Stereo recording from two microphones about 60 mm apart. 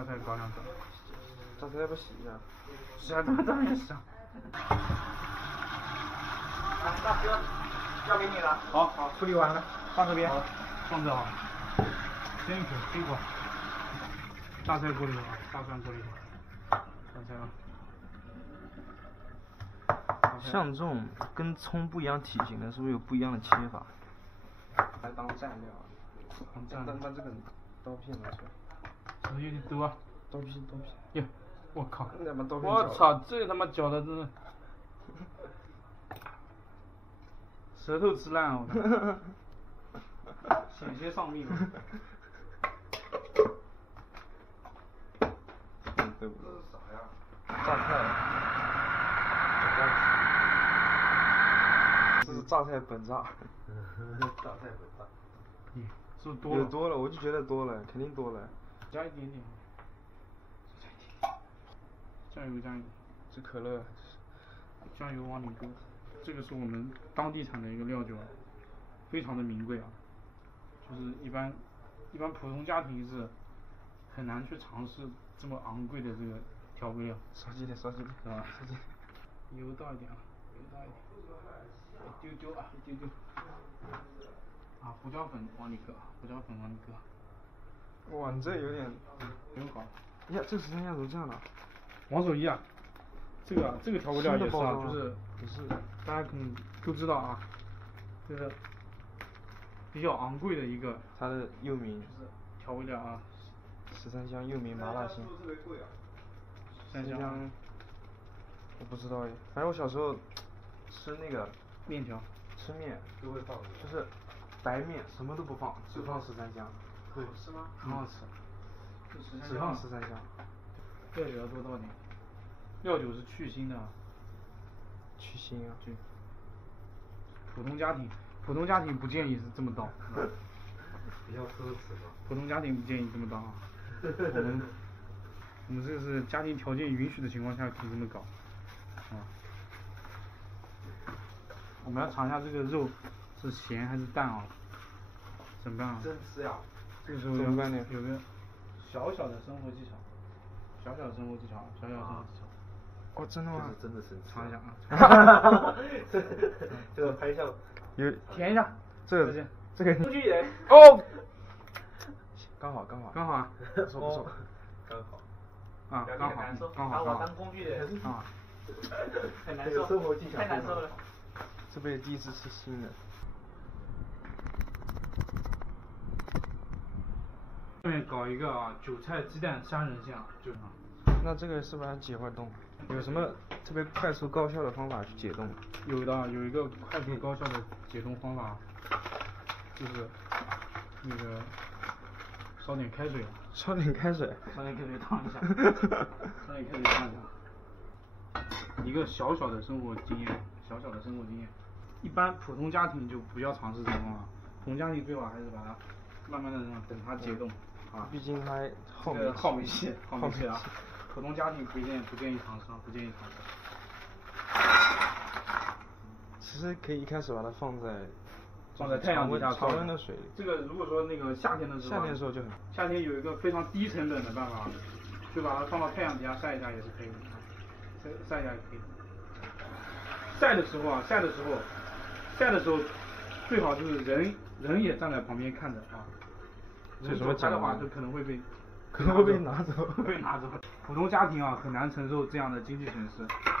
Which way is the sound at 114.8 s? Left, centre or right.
Left.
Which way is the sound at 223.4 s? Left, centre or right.
Centre.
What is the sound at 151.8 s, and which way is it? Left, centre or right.
A man's voice, left.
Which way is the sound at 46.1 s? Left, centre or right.
Left.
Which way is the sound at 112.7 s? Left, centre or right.
Centre.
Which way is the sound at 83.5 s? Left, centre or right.
Centre.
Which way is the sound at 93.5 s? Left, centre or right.
Left.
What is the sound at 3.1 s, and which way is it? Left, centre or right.
Speech, left.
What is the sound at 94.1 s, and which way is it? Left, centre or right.
Speech, left.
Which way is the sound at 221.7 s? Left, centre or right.
Right.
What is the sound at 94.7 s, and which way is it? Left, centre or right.
Speech, left.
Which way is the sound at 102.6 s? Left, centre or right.
Centre.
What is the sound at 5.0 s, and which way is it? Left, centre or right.
Vehicle, centre.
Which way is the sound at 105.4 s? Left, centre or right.
Centre.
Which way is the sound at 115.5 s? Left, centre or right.
Centre.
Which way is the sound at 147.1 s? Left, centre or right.
Left.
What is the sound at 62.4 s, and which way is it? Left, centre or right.
Speech, left.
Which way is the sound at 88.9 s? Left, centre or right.
Left.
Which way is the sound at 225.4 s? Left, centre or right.
Centre.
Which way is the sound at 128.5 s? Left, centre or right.
Left.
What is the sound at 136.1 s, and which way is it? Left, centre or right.
A man's voice, left.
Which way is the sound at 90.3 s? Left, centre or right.
Left.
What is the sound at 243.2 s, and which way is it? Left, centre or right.
Speech, centre.